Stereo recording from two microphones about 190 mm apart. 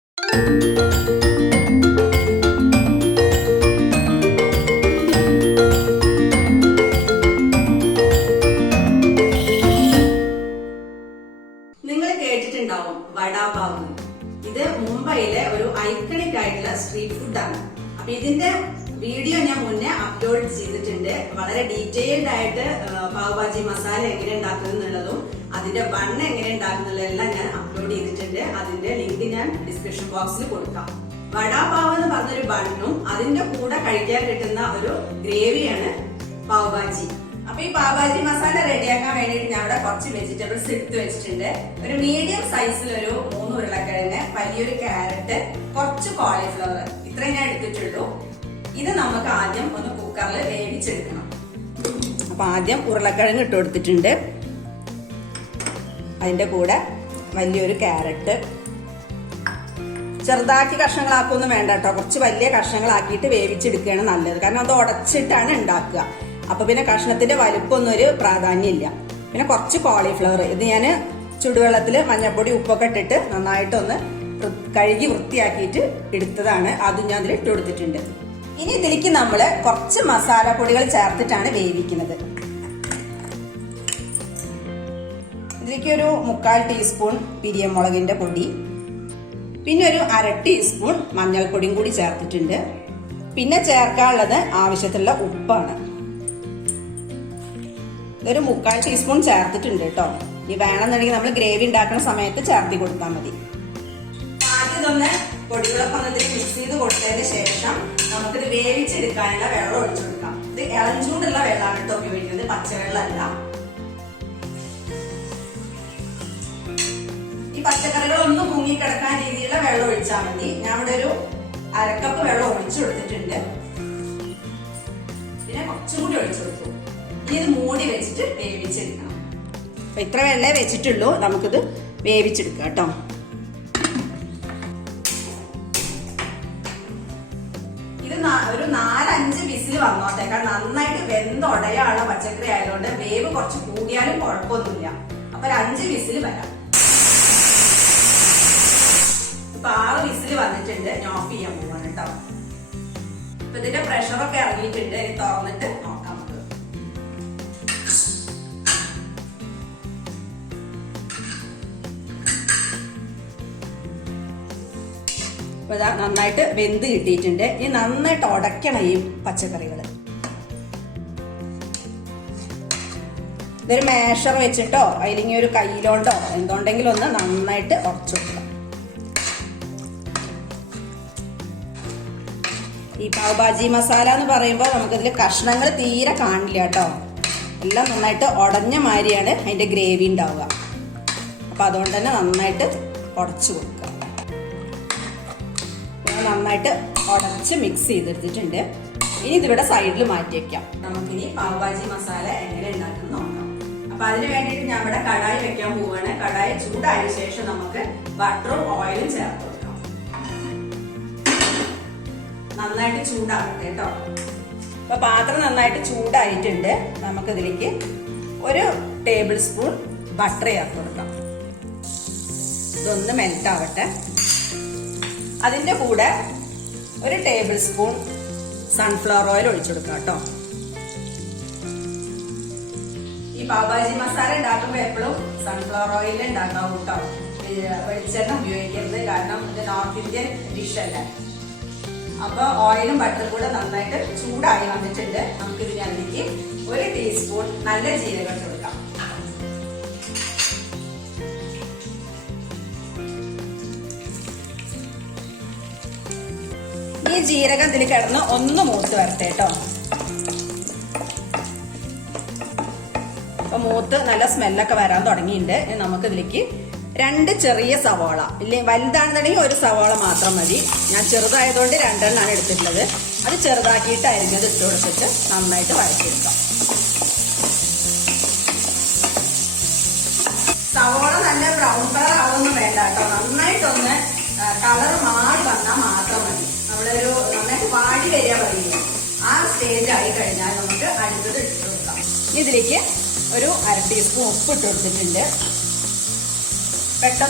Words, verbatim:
നിങ്ങൾ കേട്ടിട്ടുണ്ടാവും വടാപാവ്. ഇത് മുംബൈയിലെ ഒരു ഐക്കണിക് ആയിട്ടുള്ള സ്ട്രീറ്റ് ഫുഡാണ്. അപ്പൊ ഇതിന്റെ വീഡിയോ ഞാൻ മുന്നേ അപ്ലോഡ് ചെയ്തിട്ടുണ്ട്. വളരെ ഡീറ്റെയിൽഡ് ആയിട്ട് പാവ് ഭാജി മസാല എങ്ങനെ ഉണ്ടാക്കുന്നുള്ളതും അതിന്റെ ബണ്ണ് എങ്ങനെ ഉണ്ടാക്കുന്നുള്ളതെല്ലാം ഞാൻ അപ്ലോഡ് ചെയ്തിട്ടുണ്ട്. അതിന്റെ ലിങ്ക് ഞാൻ ഡിസ്ക്രിപ്ഷൻ ബോക്സിൽ കൊടുക്കാം. വടാപാവ് എന്ന് പറഞ്ഞൊരു ബണ്ണും അതിന്റെ കൂടെ കഴിക്കാൻ കിട്ടുന്ന ഒരു ഗ്രേവിയാണ് പാവ് ഭാജി. അപ്പൊ ഈ പാവ് ഭാജി മസാല റെഡിയാക്കാൻ വേണ്ടിയിട്ട് ഞാൻ ഇവിടെ കുറച്ച് വെജിറ്റബിൾസ് എടുത്ത് വെച്ചിട്ടുണ്ട്. ഒരു മീഡിയം സൈസിൽ ഒരു മൂന്ന് ഉരുളക്കിഴങ്ങ്, വലിയൊരു ക്യാരറ്റ്, കുറച്ച് കോളിഫ്ലവർ, ഇത്രയും ഞാൻ എടുത്തിട്ടുള്ളൂ. ഇത് നമുക്ക് ആദ്യം ഒന്ന് കുക്കറിൽ വേവിച്ചെടുക്കണം. അപ്പൊ ആദ്യം ഉരുളക്കിഴങ്ങ് ഇട്ട് കൊടുത്തിട്ടുണ്ട്. അതിന്റെ കൂടെ വലിയൊരു ക്യാരറ്റ്, ചെറുതാക്കി കഷ്ണങ്ങളാക്കൊന്നും വേണ്ട കേട്ടോ, കുറച്ച് വലിയ കഷ്ണങ്ങളാക്കിയിട്ട് വേവിച്ചെടുക്കുകയാണ് നല്ലത്. കാരണം അത് ഉടച്ചിട്ടാണ് ഉണ്ടാക്കുക. അപ്പൊ പിന്നെ കഷ്ണത്തിന്റെ വലുപ്പമൊന്നും ഒരു പ്രാധാന്യമില്ല. പിന്നെ കുറച്ച് കോളിഫ്ലവർ, ഇത് ഞാൻ ചുടുവെള്ളത്തിൽ മഞ്ഞൾപ്പൊടി ഉപ്പൊക്കെ ഇട്ടിട്ട് നന്നായിട്ടൊന്ന് കഴുകി വൃത്തിയാക്കിയിട്ട് എടുത്തതാണ്. അതും ഞാൻ അതിൽ ഇട്ട് കൊടുത്തിട്ടുണ്ട്. ഇനി ഇതിലേക്ക് നമ്മൾ കുറച്ച് മസാലപ്പൊടികൾ ചേർത്തിട്ടാണ് വേവിക്കുന്നത്. ഇതിലേക്ക് ഒരു മുക്കാൽ ടീസ്പൂൺ പിരിയമുളകിന്റെ പൊടി, പിന്നെ ഒരു അര ടീസ്പൂൺ മഞ്ഞൾപ്പൊടിയും കൂടി ചേർത്തിട്ടുണ്ട്. പിന്നെ ചേർക്കാനുള്ളത് ആവശ്യത്തിലുള്ള ഉപ്പാണ്. ഇതൊരു മുക്കാൽ ടീസ്പൂൺ ചേർത്തിട്ടുണ്ട് കേട്ടോ. ഇനി വേണമെന്നുണ്ടെങ്കിൽ നമ്മൾ ഗ്രേവി ഉണ്ടാക്കുന്ന സമയത്ത് ചേർത്തി കൊടുത്താൽ മതി. ആദ്യം ഇതൊന്ന് പൊടികളൊക്കെ ഒന്ന് ഇതിൽ മിക്സ് ചെയ്ത് കൊടുത്തതിന് ശേഷം നമുക്കിത് വേവിച്ചെടുക്കാനുള്ള വെള്ളം ഒഴിച്ചു കൊടുക്കാം. ഇത് ഇളഞ്ചൂടുള്ള വെള്ളമാണ് കേട്ടോ ഉപയോഗിക്കുന്നത്, പച്ചവെള്ളമല്ല. ഈ പച്ചക്കറികളൊന്നും മുങ്ങിക്കിടക്കാൻ രീതിയിലുള്ള വെള്ളം ഒഴിച്ചാൽ മതി. ഞാൻ ഇവിടെ ഒരു അരക്കപ്പ് വെള്ളം ഒഴിച്ചു കൊടുത്തിട്ടുണ്ട്. പിന്നെ കുറച്ചും കൂടി ഒഴിച്ചു കൊടുത്തു. ഇനി ഇത് മൂടി വെച്ചിട്ട് വേവിച്ചെടുക്കണം. അപ്പൊ ഇത്ര വെള്ളേ വെച്ചിട്ടുള്ളൂ, നമുക്കിത് വേവിച്ചെടുക്കാം കേട്ടോ. ഇത് ഒരു നാലഞ്ച് വിസിൽ വന്നോട്ടെ. കാരണം നന്നായിട്ട് വെന്തുടയുള്ള പച്ചക്കറി ആയതുകൊണ്ട് വേവ് കുറച്ച് കൂടിയാലും കുഴപ്പമൊന്നുമില്ല. അപ്പൊ ഒരു അഞ്ച് വിസിൽ വരാം. ഇപ്പൊ ആറ് വിസിൽ വന്നിട്ടുണ്ട്. ഞാൻ ഓഫ് ചെയ്യാൻ പോവാണ് കേട്ടോ. ഇപ്പൊ ഇതിന്റെ പ്രഷറൊക്കെ ഇറങ്ങിയിട്ടുണ്ട്. ഇനി തുറന്നിട്ട് നോക്കാം. ഇപ്പൊ ഇതാ നന്നായിട്ട് വെന്ത് കിട്ടിയിട്ടുണ്ട്. ഇനി നന്നായിട്ട് ഉടയ്ക്കണം ഈ പച്ചക്കറികൾ. ഇതൊരു മേഷർ വെച്ചിട്ടോ അല്ലെങ്കിൽ ഒരു കയ്യിലോണ്ടോ എന്തുണ്ടെങ്കിലും ഒന്ന് നന്നായിട്ട് ഉടച്ചു കൊടുക്കാം. ഈ പാവ് ഭാജി മസാല എന്ന് പറയുമ്പോൾ നമുക്കിതിൽ കഷ്ണങ്ങൾ തീരെ കാണില്ല കേട്ടോ. എല്ലാം നന്നായിട്ട് ഉടഞ്ഞ മാതിരിയാണ് അതിന്റെ ഗ്രേവി ഉണ്ടാവുക. അപ്പൊ അതുകൊണ്ട് തന്നെ നന്നായിട്ട് ഉടച്ചു കൊടുക്കുക. നന്നായിട്ട് ഉടച്ച് മിക്സ് ചെയ്തെടുത്തിട്ടുണ്ട്. ഇനി ഇതിവിടെ സൈഡിൽ മാറ്റി വെക്കാം. നമുക്കിനി പാവ് ഭാജി മസാല എങ്ങനെ ഉണ്ടാക്കുന്നത് നോക്കാം. അപ്പൊ അതിന് വേണ്ടിയിട്ട് ഞാൻ ഇവിടെ കടായി വെക്കാൻ പോവാണ്. കടായി ചൂടായ ശേഷം നമുക്ക് ബട്ടറും ഓയിലും ചേർത്ത് കൊടുക്കാം. നന്നായിട്ട് ചൂടാകട്ടെ കേട്ടോ. അപ്പൊ പാത്രം നന്നായിട്ട് ചൂടായിട്ടുണ്ട്. നമുക്കിതിലേക്ക് ഒരു ടേബിൾ സ്പൂൺ ബട്ടർ ചേർത്ത് കൊടുക്കാം. ഇതൊന്ന് മെൽറ്റ് ആവട്ടെ. അതിന്റെ കൂടെ ഒരു ടേബിൾ സ്പൂൺ സൺഫ്ലവർ ഓയിൽ ഒഴിച്ചെടുക്കാം കേട്ടോ. ഈ പാവ് ഭാജി മസാല ഉണ്ടാക്കുമ്പോൾ എപ്പോഴും സൺഫ്ലവർ ഓയിൽ ഉണ്ടാക്കാവും കേട്ടോ. വെളിച്ചെണ്ണ ഉപയോഗിക്കരുത്. കാരണം ഇത് നോർത്ത് ഇന്ത്യൻ ഡിഷ് അല്ലേ. അപ്പൊ ഓയിലും ബട്ടറും കൂടെ നന്നായിട്ട് ചൂടായി വന്നിട്ടുണ്ട്. നമുക്ക് ഇതിനകത്തേക്ക് ഒരു ടീസ്പൂൺ നല്ല ജീരകം ഇട്ട് കൊടുക്കാം. ഈ ജീരകം ഇതിൽ കിടന്ന് ഒന്ന് മൂത്ത് വരട്ടെ കേട്ടോ. അപ്പൊ മൂത്ത് നല്ല സ്മെല്ലൊക്കെ വരാൻ തുടങ്ങിയിട്ടുണ്ട്. നമുക്ക് ഇതിലേക്ക് രണ്ട് ചെറിയ സവാള, ഇല്ലേ വലുതാണെന്നുണ്ടെങ്കിൽ ഒരു സവാള മാത്രം മതി. ഞാൻ ചെറുതായതുകൊണ്ട് രണ്ടെണ്ണമാണ് എടുത്തിട്ടുള്ളത്. അത് ചെറുതാക്കിയിട്ട് അരിഞ്ഞത് ഇട്ട് കൊടുത്തിട്ട് നന്നായിട്ട് വഴറ്റിയെടുക്കാം. സവാള നല്ല ബ്രൗൺ കളർ ആവൊന്നും വേണ്ട കേട്ടോ. നന്നായിട്ടൊന്ന് കളർ മാറി വന്നാൽ മാത്രം മതി. നമ്മളൊരു നന്നായിട്ട് വാടി വരിക പറയില്ല. ആ സ്റ്റേജ് ആയി കഴിഞ്ഞാൽ നമുക്ക് അടുത്തത് ഇട്ട് കൊടുക്കാം. ഇതിലേക്ക് ഒരു അര ടീസ്പൂൺ ഉപ്പ് ഇട്ട് കൊടുത്തിട്ടുണ്ട്. പെട്ടെന്ന്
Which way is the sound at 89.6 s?
45° left (ahead or behind).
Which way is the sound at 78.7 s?
20° left (ahead or behind).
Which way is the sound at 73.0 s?
25° left (ahead or behind).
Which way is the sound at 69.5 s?
30° left (ahead or behind).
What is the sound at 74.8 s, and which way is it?
A woman's voice, 35° left (ahead or behind).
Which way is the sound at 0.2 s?
Centre (ahead or behind).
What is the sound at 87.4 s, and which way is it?
A woman's voice, 20° left (ahead or behind).